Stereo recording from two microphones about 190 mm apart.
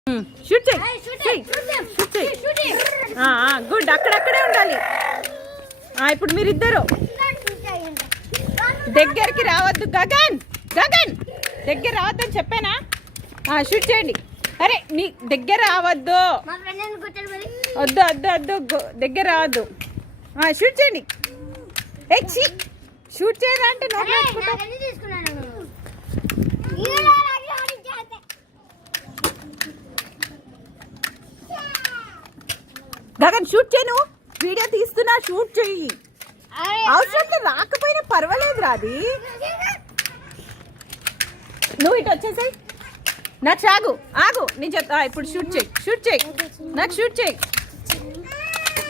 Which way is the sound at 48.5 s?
Centre (ahead or behind).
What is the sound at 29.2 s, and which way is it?
Typewriter, 30° left (ahead or behind).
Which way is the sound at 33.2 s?
10° right (ahead or behind).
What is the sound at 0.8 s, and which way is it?
A woman's voice, 15° left (ahead or behind).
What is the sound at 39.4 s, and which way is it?
Speech, 40° right (ahead or behind).